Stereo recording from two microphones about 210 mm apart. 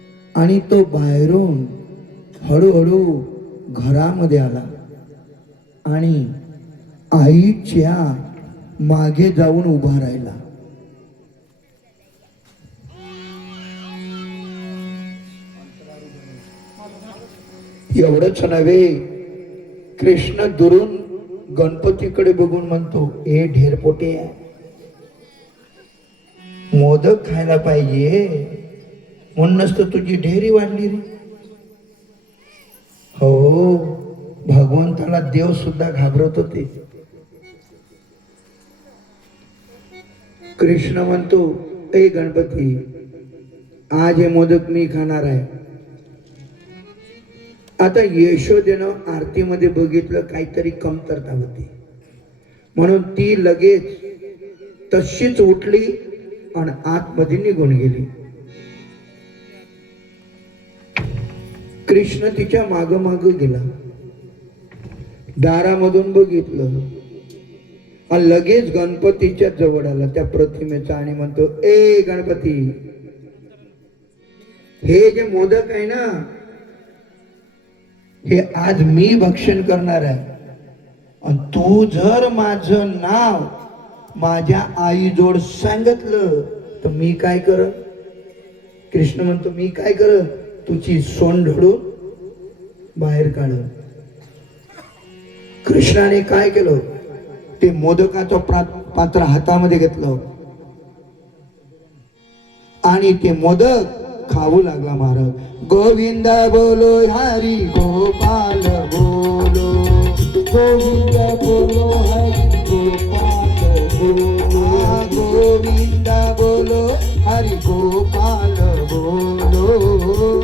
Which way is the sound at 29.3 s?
40° right (ahead or behind).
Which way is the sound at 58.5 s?
55° right (ahead or behind).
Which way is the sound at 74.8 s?
55° right (ahead or behind).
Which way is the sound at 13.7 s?
30° right (ahead or behind).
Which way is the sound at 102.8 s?
30° left (ahead or behind).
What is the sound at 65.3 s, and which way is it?
A man's voice, 55° right (ahead or behind).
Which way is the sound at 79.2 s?
30° left (ahead or behind).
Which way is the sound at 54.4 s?
50° right (ahead or behind).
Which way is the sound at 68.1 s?
55° right (ahead or behind).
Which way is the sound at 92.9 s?
50° left (ahead or behind).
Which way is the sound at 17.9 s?
50° left (ahead or behind).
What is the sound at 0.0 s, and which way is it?
A man's voice, 50° left (ahead or behind).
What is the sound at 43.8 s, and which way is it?
A man's voice, 50° right (ahead or behind).